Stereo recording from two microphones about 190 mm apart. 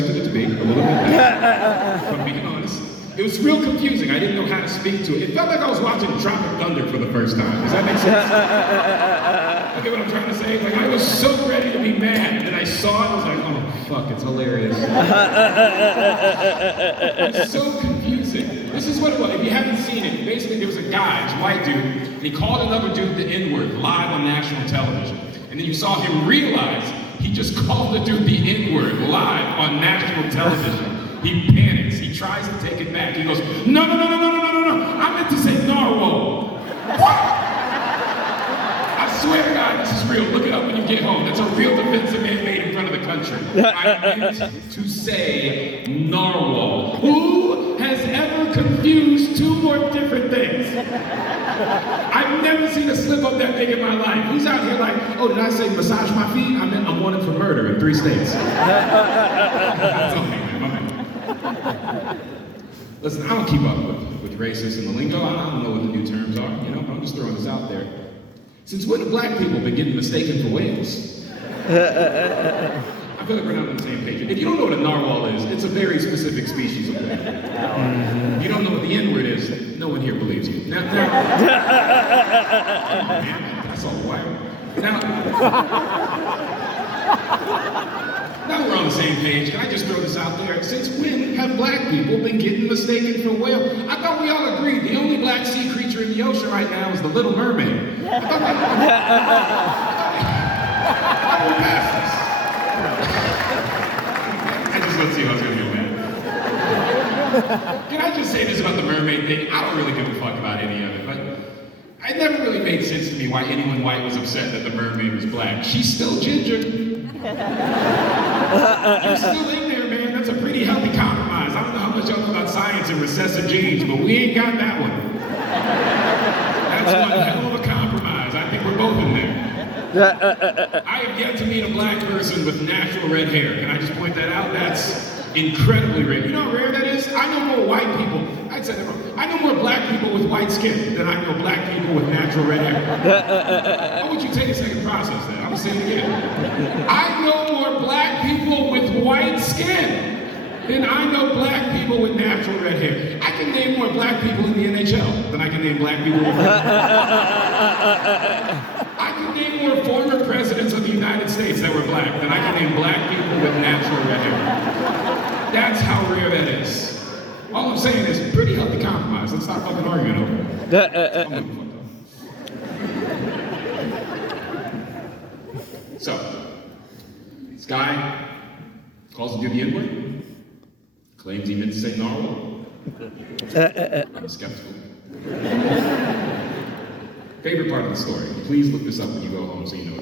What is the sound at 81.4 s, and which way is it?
Speech, 40° left (ahead or behind).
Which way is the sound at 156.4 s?
30° left (ahead or behind).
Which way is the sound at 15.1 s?
40° left (ahead or behind).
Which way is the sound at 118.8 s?
30° left (ahead or behind).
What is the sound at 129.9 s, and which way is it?
Speech, 20° left (ahead or behind).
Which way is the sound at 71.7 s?
45° left (ahead or behind).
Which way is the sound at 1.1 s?
50° left (ahead or behind).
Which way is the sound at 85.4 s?
15° left (ahead or behind).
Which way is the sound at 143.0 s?
30° left (ahead or behind).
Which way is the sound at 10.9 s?
55° left (ahead or behind).